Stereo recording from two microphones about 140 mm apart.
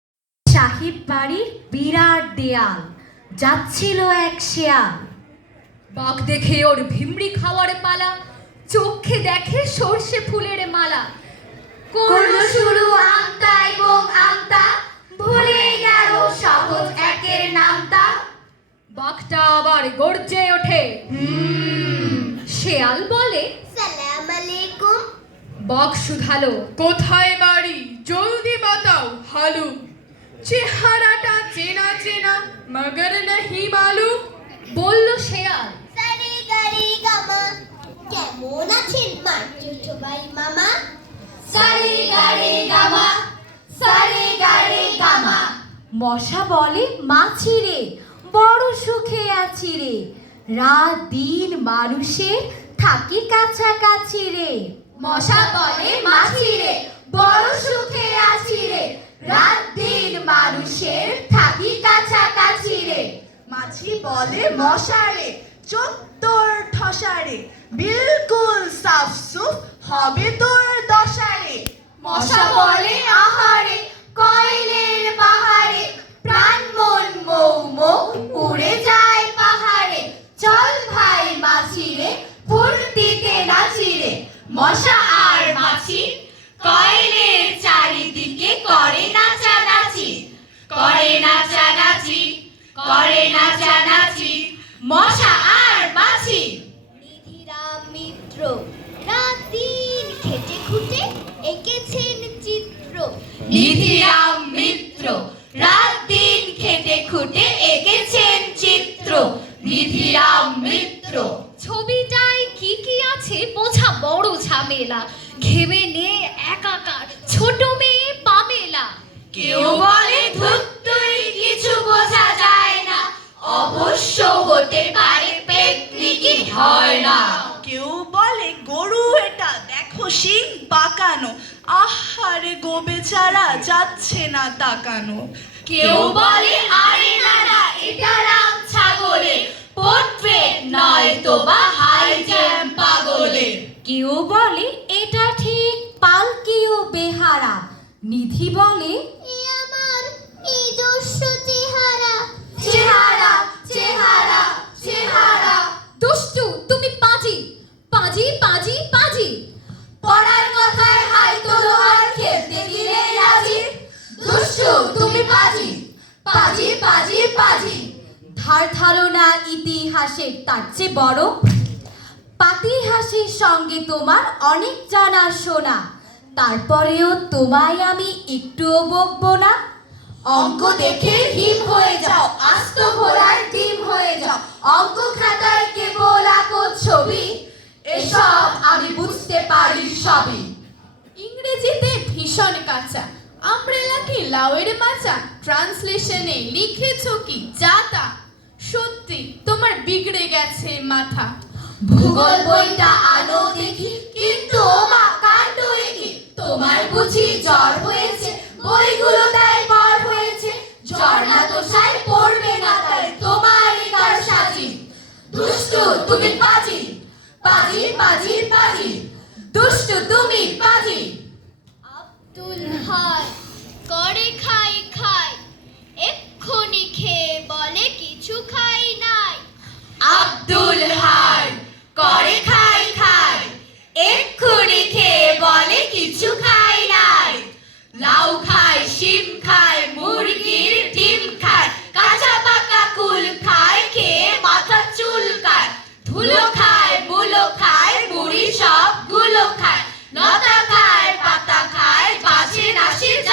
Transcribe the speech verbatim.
সাহেব বাড়ির বিরাট দেয়াল, যাচ্ছিল এক শেয়াল। বাঘ দেখে ওর ভিমড়ি খাওয়ার পালা, চোখে দেখে সর্ষে ফুলের মালা। করলো শুরু আমতা এবং আমতা, ভুলে গেল সহজ একের নামতা। বাঘটা আবার গর্জে ওঠে, শেয়াল বলে সালাম আলাইকুম। বাঘ শুধালো কোথায় বাড়ি, জলদি বাতাও হালু। চেহারাটা চেনা চেনা, মগর নাহি মালুম। বলল শেয়াল সারি গারি গামা, কেমন আছেন মারচুচো ভাই মামা। সারি গারি গামা, সারি গারি গামা। মশা বলে মাছি রে, বড় সুখে আছি রে। রাত দিন মানুষের থাকি কাছাকাছি রে। মশা বলে মাছি রে, বড় সুখে আছি রে। রাত দিন মানুষের থাকি কাছাকাছি রে। মাছি বলে মশারে, চোখ তোর ঠসারে। বিলকুল সাফ সুফ হবে তোর দশারে। মশা বলে আহারে, কয়লের বাহারে। প্রাণ মন মৌ মৌ উড়ে যায় পাহাড়ে। চল ভাই মাছি রে, ফুর্তিতে নাচি রে। মশা আর মাছি কয়লের চারিদিকে করে নাচানাচি, করে নাচানাচি, করে নাচানাচি। মশা আর মাছি নিধিরাম মিত্র, রাত দিন খেটে খুঁটে এঁকেছেন চিত্র। নিধিরাম মিত্র, রাত দিন খেটে খুঁটে এঁকেছেন চিত্র। নিধিরাম মিত্র। ছবিটায় কি কি আছে বোঝা বড় ঝামেলা। ঘেমে নে একাকার ছোট মেয়ে পামেলা। কেউ বলে ধুত্তুই কিছু বোঝা যায় না, অবশ্য হতে পারে পেতনি কি হয় না। কেউ বলে গরু এটা দেখো শিং পাকানো, আহারে গো বেচারা যাচ্ছে না তাকানো। কেউ বলে আরে না না এটা রাম ছাগলে, পোর্ট্রেট নয় তো বা হাই জ্যাম পাগলে। কেউ বলে এটা ঠিক পালকিও বেহারা। নিধি বলে এ আমার নিজস্ব চেহারা। চেহারা চেহারা চেহারা। দুষ্টু তুমি পাজি, পাজি পাজি পাজি। পড়ার কথায় হাই তোলো আর খেলতে দিলে রাজি। দুষ্টু তুমি পাজি, পাজি পাজি পাজি। ধার ধারণা ইতিহাসের তার চেয়ে বড়, পাতিহাসের সঙ্গে তোমার অনেক জানা শোনা। তারপরেও তোমায় আমি একটুও বকবো না। অঙ্ক দেখে হিম হয়ে যাও, আস্ত ঘোড়ার ডিম হয়ে যাও। অঙ্ক খাতায় কেবল আঁকো ছবি, এসব আমি বুঝতে পারি সবই। ইংরেজিতে ভীষণ কাঁচা, আমব্রেলা কি লাউয়ের মাচা। ট্রান্সলেশনে লিখেছো কি জাতা, সত্যি তোমার বিগড়ে গেছে মাথা। ভূগোল বইটা আনো দেখি, কিন্তু ওমা কাণ্ড কি। তোমার বুঝি জ্বর হয়েছে, বইগুলো তাই বার হয়েছে। জ্বর না তো সাই পড়বে না তাই তোমার কার সাজি। দুষ্টু তুমি পাজি, পাজি পাজি পাজি। দুষ্টু তুমি পাজি। আব্দুল হাই করে খাই খাই, এক্ষুনি খেয়ে বলে কিছু খাই নাই। আব্দুল হাই করে খাই খাই, এক্ষুনি খেয়ে বলে কিছু খাই নাই। লাউ খায়, শিম খায়, মুরগির ডিম খায়। কাঁচা পাকা কুল খায়, খেয়ে মাথা চুল খায়। ধুলো খায়, মুলো খায়, মুড়ি সব গুলো খায়। লতা খায়, পাতা খায়, বাজে নাসে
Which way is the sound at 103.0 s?
40° left (ahead or behind).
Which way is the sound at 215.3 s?
40° left (ahead or behind).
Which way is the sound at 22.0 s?
80° left.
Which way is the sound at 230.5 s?
45° left (ahead or behind).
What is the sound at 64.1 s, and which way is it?
A woman's voice, 25° left (ahead or behind).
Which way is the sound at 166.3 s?
30° left (ahead or behind).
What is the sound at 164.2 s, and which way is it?
Music, 35° left (ahead or behind).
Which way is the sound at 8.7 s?
90° left.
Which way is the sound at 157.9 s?
35° left (ahead or behind).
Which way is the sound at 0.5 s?
90° left.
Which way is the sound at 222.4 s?
40° left (ahead or behind).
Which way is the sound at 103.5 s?
40° left (ahead or behind).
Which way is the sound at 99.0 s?
40° left (ahead or behind).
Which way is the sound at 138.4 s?
45° left (ahead or behind).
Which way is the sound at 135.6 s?
45° left (ahead or behind).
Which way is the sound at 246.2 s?
45° left (ahead or behind).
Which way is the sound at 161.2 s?
35° left (ahead or behind).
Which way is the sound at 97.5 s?
40° left (ahead or behind).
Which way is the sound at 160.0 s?
35° left (ahead or behind).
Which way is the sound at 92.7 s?
40° left (ahead or behind).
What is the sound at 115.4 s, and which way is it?
Music, 40° left (ahead or behind).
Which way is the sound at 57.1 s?
30° left (ahead or behind).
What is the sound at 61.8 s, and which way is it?
A woman's voice, 30° left (ahead or behind).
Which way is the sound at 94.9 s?
40° left (ahead or behind).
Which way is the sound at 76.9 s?
20° left (ahead or behind).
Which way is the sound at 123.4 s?
40° left (ahead or behind).